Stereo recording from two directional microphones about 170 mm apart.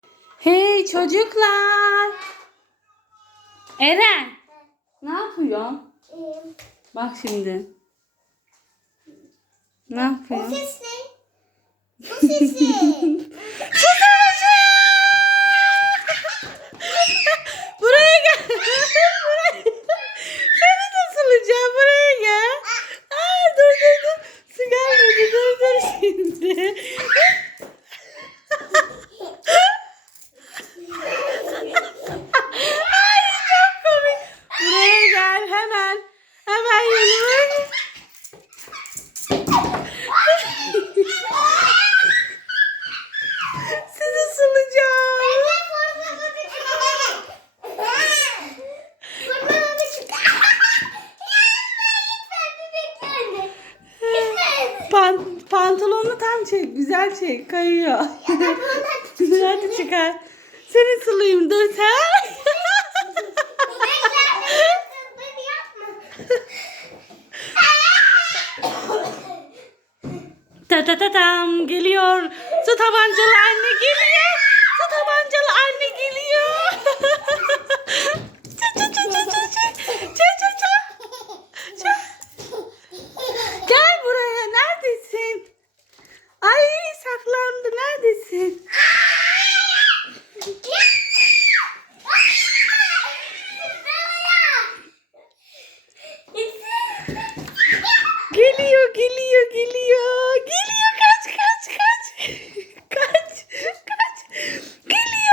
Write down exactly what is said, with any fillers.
Hey çocuklar. Eren. Ne yapıyorsun? İyiyim. Bak şimdi. Ne yapıyorsun? O ses ne? O ses ne? Buraya gel. Seni de sulacağım. Buraya gel. Aa, dur dur dur. Su gelmedi. Dur dur şimdi. Ay çok komik. Buraya gel hemen. Hemen yanıma gel. Sizi sulacağım. Pant pantolonunu tam çek. Güzel çek. Kayıyor. Hadi çıkar. Seni sulayayım. Dur sen. Ta ta ta tam geliyor. Su tabancalı anne geliyor. Su tabancalı anne geliyor. Ça ça ça ça ça. Ça ça ça. Gel buraya. Neredesin? Ay saklandı. Neredesin? Geliyor, geliyor, geliyor. Geliyor. Kaç, kaç, kaç. Kaç, kaç. Geliyor.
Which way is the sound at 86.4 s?
20° left (ahead or behind).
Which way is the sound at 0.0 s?
15° left (ahead or behind).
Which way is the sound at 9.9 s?
15° left (ahead or behind).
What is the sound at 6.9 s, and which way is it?
A woman's voice, 20° left (ahead or behind).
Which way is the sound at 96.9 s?
10° left (ahead or behind).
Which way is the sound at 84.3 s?
20° left (ahead or behind).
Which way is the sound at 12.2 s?
Centre (ahead or behind).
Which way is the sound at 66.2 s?
10° left (ahead or behind).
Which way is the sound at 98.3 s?
5° left (ahead or behind).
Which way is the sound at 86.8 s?
Centre (ahead or behind).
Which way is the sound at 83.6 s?
20° left (ahead or behind).